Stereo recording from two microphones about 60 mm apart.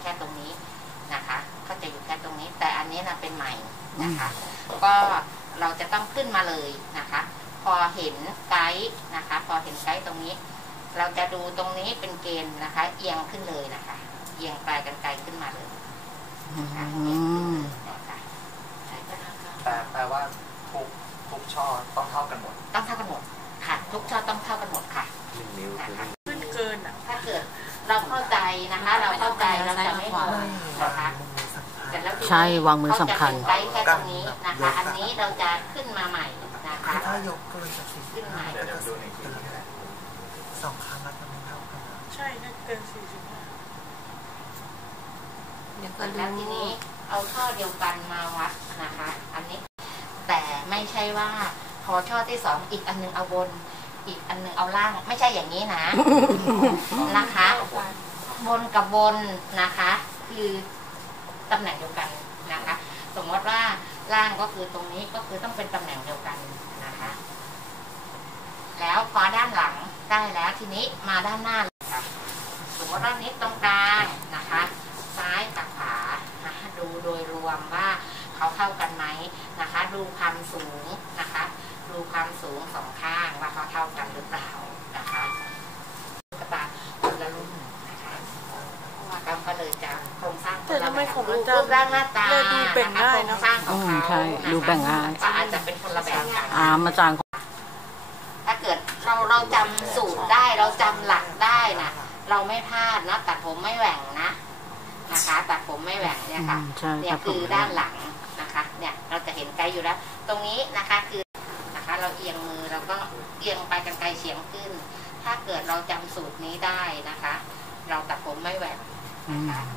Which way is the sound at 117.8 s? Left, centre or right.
Centre.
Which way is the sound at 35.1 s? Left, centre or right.
Centre.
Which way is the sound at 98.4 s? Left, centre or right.
Centre.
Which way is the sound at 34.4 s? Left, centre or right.
Centre.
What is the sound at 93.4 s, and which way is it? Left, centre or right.
Speech, centre.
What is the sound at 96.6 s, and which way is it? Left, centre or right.
A woman's voice, left.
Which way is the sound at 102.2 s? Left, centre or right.
Centre.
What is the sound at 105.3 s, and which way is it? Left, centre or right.
A woman's voice, centre.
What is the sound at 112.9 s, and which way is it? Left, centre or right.
A woman's voice, centre.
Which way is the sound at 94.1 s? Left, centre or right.
Left.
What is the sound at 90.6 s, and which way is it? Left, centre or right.
A woman's voice, right.